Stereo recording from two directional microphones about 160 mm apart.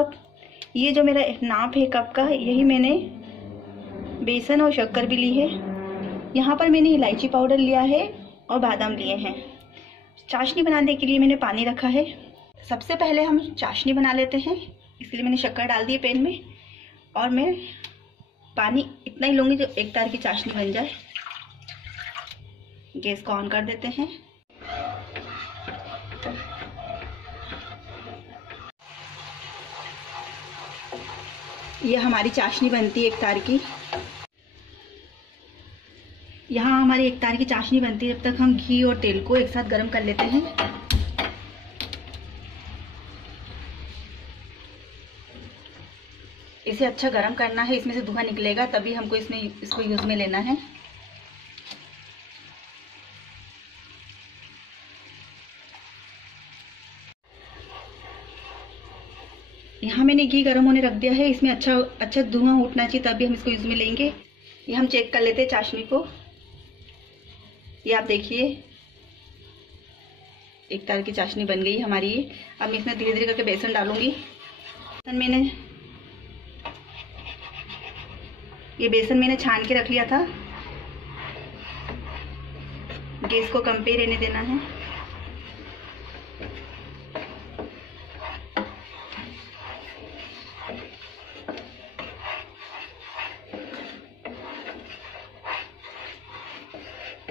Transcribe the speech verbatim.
ये जो मेरा नाप है कप का, यही मैंने बेसन और शक्कर भी ली है। यहाँ पर मैंने इलायची पाउडर लिया है और बादाम लिए हैं। चाशनी बनाने के लिए मैंने पानी रखा है। सबसे पहले हम चाशनी बना लेते हैं, इसलिए मैंने शक्कर डाल दी पैन में और मैं पानी इतना ही लूँगी जो एक तार की चाशनी बन जाए। गैस को ऑन कर देते हैं। ये हमारी चाशनी बनती है एक तार की। यहाँ हमारी एक तार की चाशनी बनती है। जब तक हम घी और तेल को एक साथ गर्म कर लेते हैं। इसे अच्छा गर्म करना है, इसमें से धुआं निकलेगा तभी हमको इसमें इसको यूज में लेना है। यहाँ मैंने घी गर्म होने रख दिया है। इसमें अच्छा अच्छा धुआं उठना चाहिए तभी हम इसको यूज में लेंगे। ये हम चेक कर लेते हैं चाशनी को। ये आप देखिए एक तार की चाशनी बन गई हमारी ये। अब मैं इसमें धीरे धीरे करके बेसन डालूंगी। बेसन मैंने ये बेसन मैंने छान के रख लिया था। गैस को कम पे रहने देना है।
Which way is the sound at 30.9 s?
5° right (ahead or behind).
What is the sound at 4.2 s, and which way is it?
A woman's voice, 45° right (ahead or behind).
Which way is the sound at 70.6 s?
25° right (ahead or behind).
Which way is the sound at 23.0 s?
40° right (ahead or behind).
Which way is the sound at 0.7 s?
45° right (ahead or behind).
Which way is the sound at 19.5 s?
45° right (ahead or behind).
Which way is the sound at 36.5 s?
40° right (ahead or behind).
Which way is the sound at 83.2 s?
70° right (ahead or behind).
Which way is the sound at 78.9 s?
60° right (ahead or behind).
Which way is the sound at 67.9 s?
60° right (ahead or behind).